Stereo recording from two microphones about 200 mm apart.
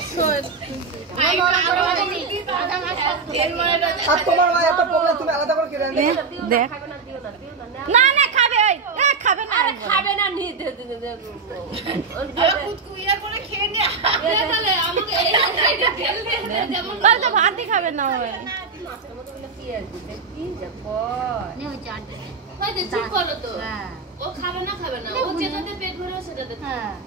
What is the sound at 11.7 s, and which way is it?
A woman's voice, 30° right (ahead or behind).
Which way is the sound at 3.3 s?
30° right (ahead or behind).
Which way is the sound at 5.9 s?
45° right (ahead or behind).